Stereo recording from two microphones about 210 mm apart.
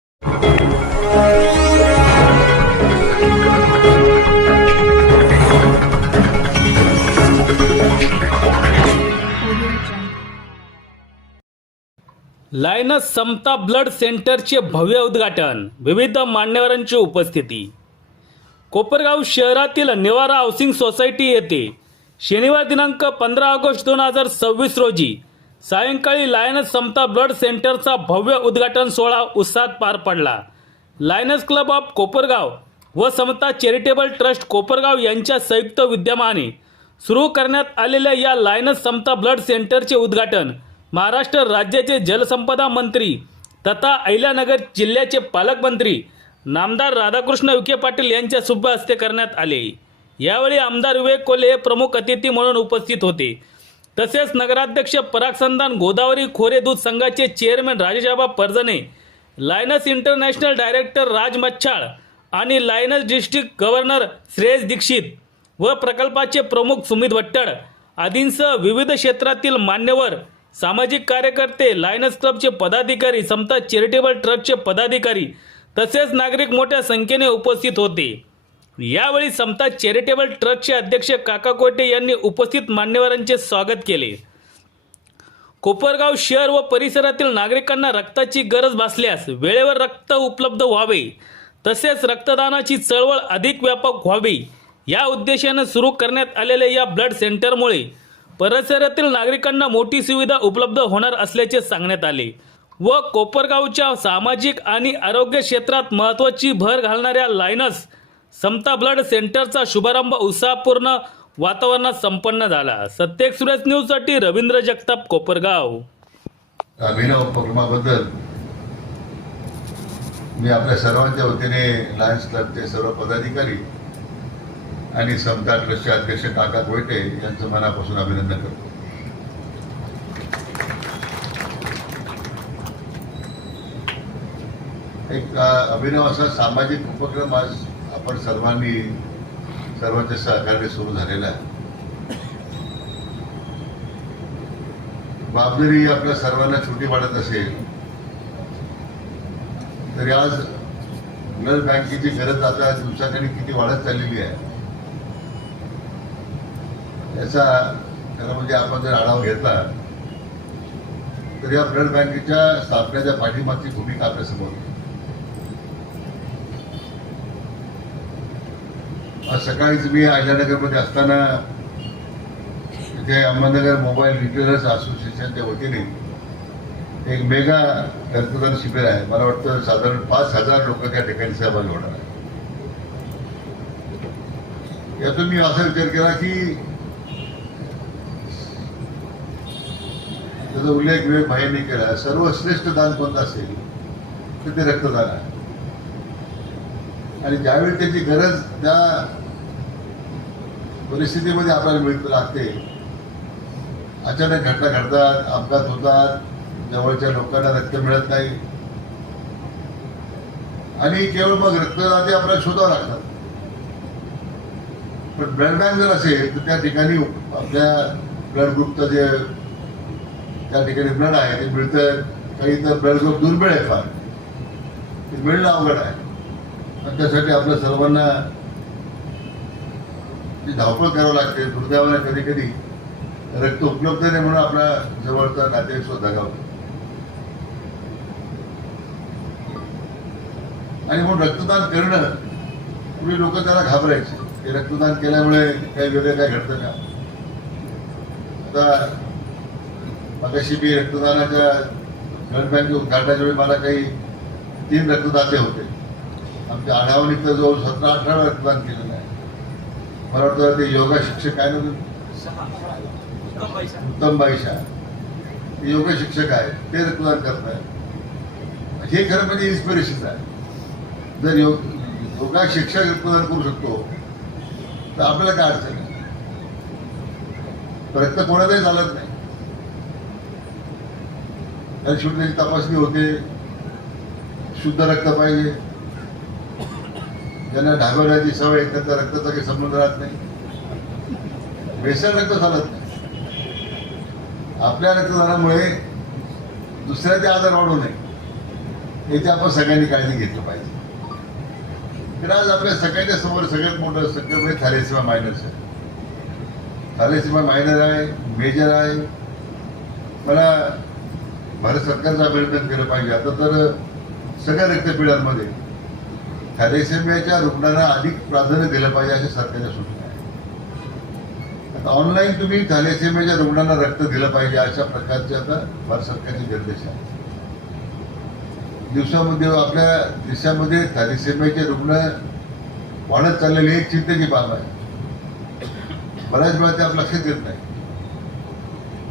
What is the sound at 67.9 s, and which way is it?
Speech, 25° left (ahead or behind).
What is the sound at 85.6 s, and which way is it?
Speech, 30° left (ahead or behind).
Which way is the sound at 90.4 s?
30° left (ahead or behind).